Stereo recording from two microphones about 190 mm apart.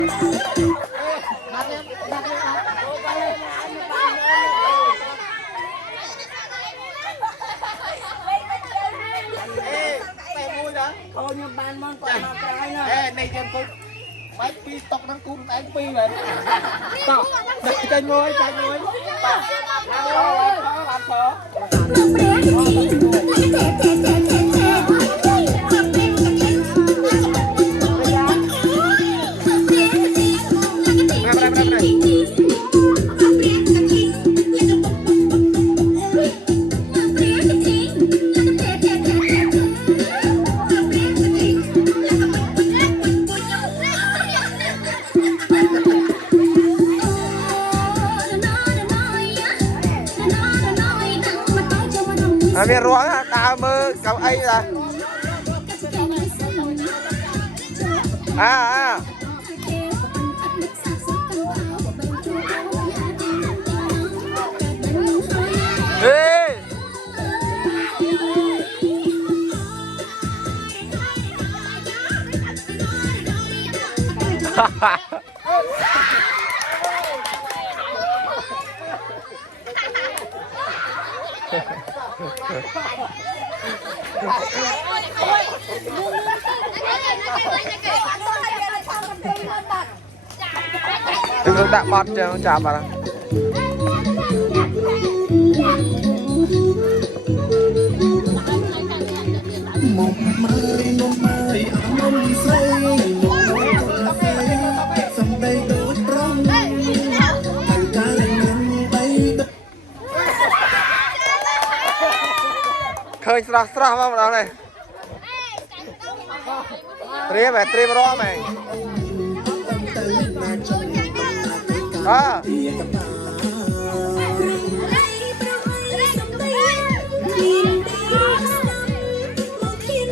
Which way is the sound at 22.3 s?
15° right (ahead or behind).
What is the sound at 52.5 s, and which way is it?
Speech, 15° left (ahead or behind).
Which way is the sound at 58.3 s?
10° left (ahead or behind).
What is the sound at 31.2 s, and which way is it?
Music, 65° left (ahead or behind).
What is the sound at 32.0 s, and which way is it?
Music, 25° right (ahead or behind).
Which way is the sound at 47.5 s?
25° right (ahead or behind).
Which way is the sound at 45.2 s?
25° right (ahead or behind).